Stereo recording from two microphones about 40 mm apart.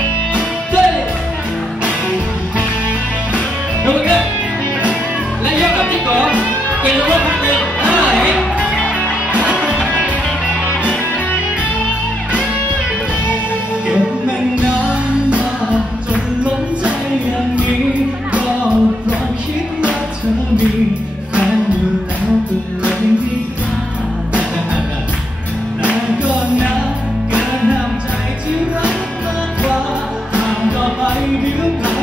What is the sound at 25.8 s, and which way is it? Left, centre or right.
Music, right.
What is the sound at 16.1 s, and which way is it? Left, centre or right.
Music, right.